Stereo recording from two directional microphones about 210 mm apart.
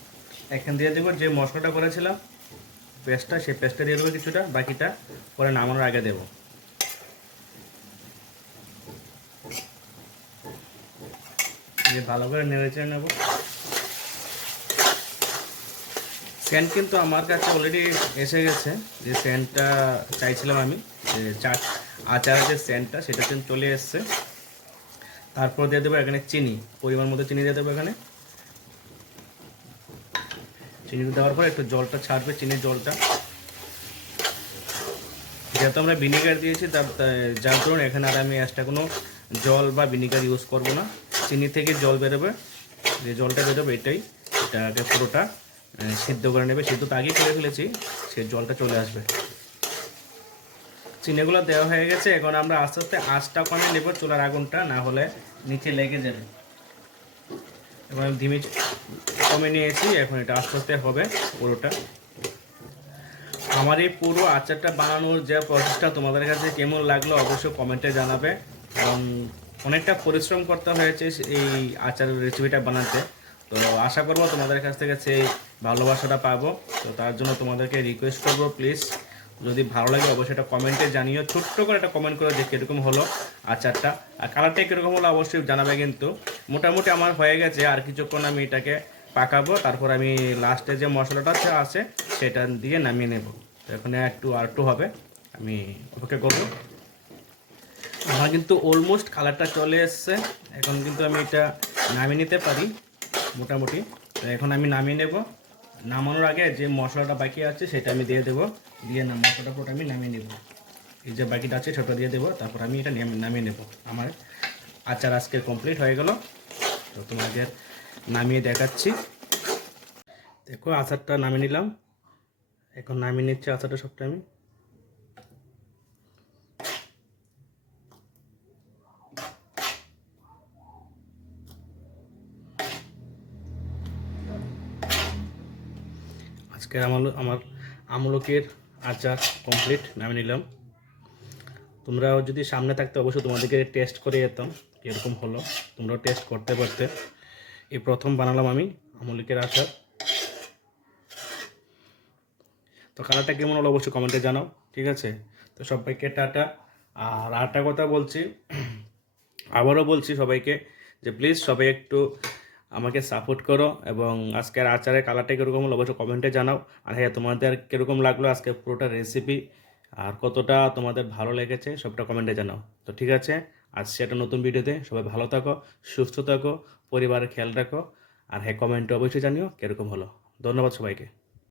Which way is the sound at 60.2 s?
55° left (ahead or behind).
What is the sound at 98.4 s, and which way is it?
Speech, 50° left (ahead or behind).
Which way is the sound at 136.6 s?
50° left (ahead or behind).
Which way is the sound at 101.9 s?
55° left (ahead or behind).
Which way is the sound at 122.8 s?
50° left (ahead or behind).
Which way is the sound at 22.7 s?
55° left (ahead or behind).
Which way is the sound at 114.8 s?
50° left (ahead or behind).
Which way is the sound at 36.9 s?
55° left (ahead or behind).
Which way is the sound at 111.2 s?
55° left (ahead or behind).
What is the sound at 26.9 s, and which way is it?
Dishes, 55° left (ahead or behind).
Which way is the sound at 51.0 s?
55° left (ahead or behind).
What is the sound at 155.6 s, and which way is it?
Speech, 45° left (ahead or behind).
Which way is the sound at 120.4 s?
50° left (ahead or behind).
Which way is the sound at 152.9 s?
50° left (ahead or behind).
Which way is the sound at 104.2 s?
50° left (ahead or behind).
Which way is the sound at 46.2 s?
55° left (ahead or behind).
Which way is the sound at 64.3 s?
55° left (ahead or behind).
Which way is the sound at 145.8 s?
45° left (ahead or behind).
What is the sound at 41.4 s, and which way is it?
Speech, 55° left (ahead or behind).